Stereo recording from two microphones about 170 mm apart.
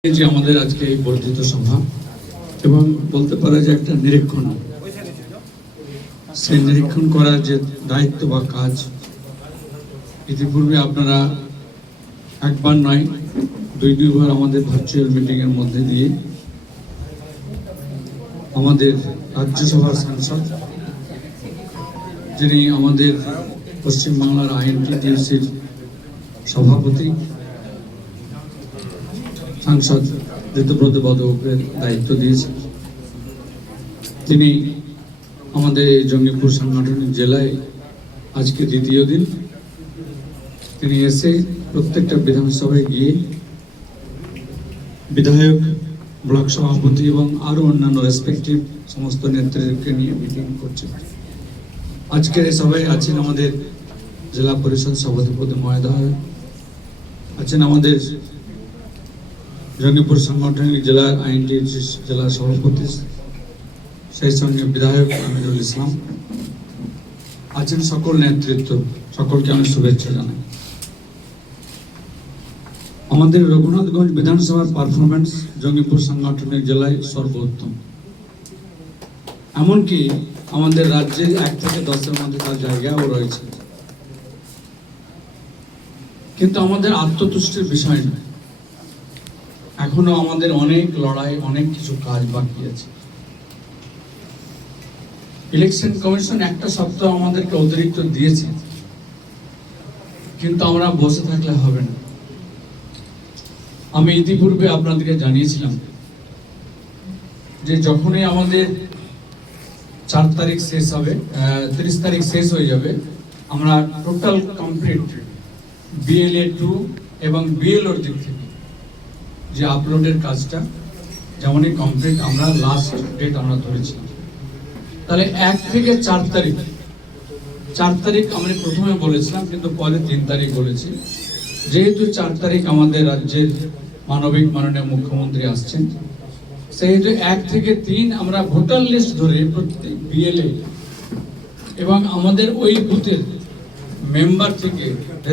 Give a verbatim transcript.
যে আমাদের আজকে এই বর্ধিত সভা এবং বলতে পারে যে একটা নিরীক্ষণ, সেই নিরীক্ষণ করার যে দায়িত্ব বা কাজ ইতিপূর্বে আপনারা একবার নয় দুই দুইবার আমাদের ভার্চুয়াল মিটিংয়ের মধ্যে দিয়ে আমাদের রাজ্যসভার সাংসদ যিনি আমাদের পশ্চিমবাংলার আইএনটিটিউসির সভাপতি সাংসদ ঋতুব্রত বদওকে দায়িত্ব দিয়েছেন। তিনি আমাদের জঙ্গিপুর সাংগঠনিক জেলায় আজকে দ্বিতীয় দিন তিনি এসে প্রত্যেকটা বিধানসভায় গিয়ে বিধায়ক, ব্লক সভাপতি এবং আরও অন্যান্য রেসপেক্টিভ সমস্ত নেতৃত্বকে নিয়ে মিটিং করছেন। আজকের এই সভায় আছেন আমাদের জেলা পরিষদ সভাপতি মহোদয়, আছেন আমাদের জঙ্গিপুর সাংগঠনিক জেলার আইএনটিটিউসি জেলা সভাপতি, সেই সঙ্গে বিধায়ক আমিরুল ইসলাম আছেন, সকল নেতৃত্ব, সকলকে আমি শুভেচ্ছা জানাই। আমাদের রঘুনাথগঞ্জ বিধানসভার পারফরমেন্স জঙ্গিপুর সাংগঠনিক জেলায় সর্বোত্তম, এমনকি আমাদের রাজ্যে এক থেকে দশের মধ্যে তার জায়গাও রয়েছে। কিন্তু আমাদের আত্মতুষ্টির বিষয় নয়, এখনো আমাদের অনেক লড়াই, অনেক কিছু কাজ বাকি আছে। ইলেকশন কমিশন একটা সপ্তাহ আমাদেরকে অতিরিক্ত দিয়েছে, কিন্তু আমরা বসে থাকলে হবে না। আমি ইতিপূর্বে আপনাদেরকে জানিয়েছিলাম যে যখনই আমাদের চার তারিখ শেষ হবে, তিরিশ তারিখ শেষ হয়ে যাবে, আমরা টোটাল কমপ্লিট বিএলএ টু এবং বিএলওর দিক থেকে যে আপলোডের কাজটা যেমনই কমপ্লিট আমরা লাস্ট ডেট আমরা ধরেছিলাম। তাহলে এক থেকে চার তারিখ চার তারিখ আমরা প্রথমে বলেছিলাম, কিন্তু পরে তিন তারিখ বলেছি, যেহেতু চার তারিখ আমাদের রাজ্যের মানবিক মাননীয় মুখ্যমন্ত্রী আসছেন, সেহেতু এক থেকে তিন আমরা ভোটার লিস্ট ধরে প্রত্যেক বিএলএ এবং আমাদের ওই বুথের মেম্বার থেকে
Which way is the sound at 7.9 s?
20° left (ahead or behind).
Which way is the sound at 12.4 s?
20° left (ahead or behind).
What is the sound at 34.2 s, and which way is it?
A man's voice, 20° left (ahead or behind).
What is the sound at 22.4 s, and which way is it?
A man's voice, 20° left (ahead or behind).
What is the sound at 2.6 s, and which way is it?
A man's voice, 20° left (ahead or behind).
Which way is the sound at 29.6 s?
20° left (ahead or behind).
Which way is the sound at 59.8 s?
25° left (ahead or behind).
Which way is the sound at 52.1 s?
25° left (ahead or behind).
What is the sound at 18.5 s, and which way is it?
A man's voice, 20° left (ahead or behind).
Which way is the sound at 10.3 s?
20° left (ahead or behind).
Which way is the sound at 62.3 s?
25° left (ahead or behind).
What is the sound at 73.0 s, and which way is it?
A man's voice, 25° left (ahead or behind).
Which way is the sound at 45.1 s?
5° left (ahead or behind).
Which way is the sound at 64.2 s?
20° left (ahead or behind).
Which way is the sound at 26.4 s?
20° left (ahead or behind).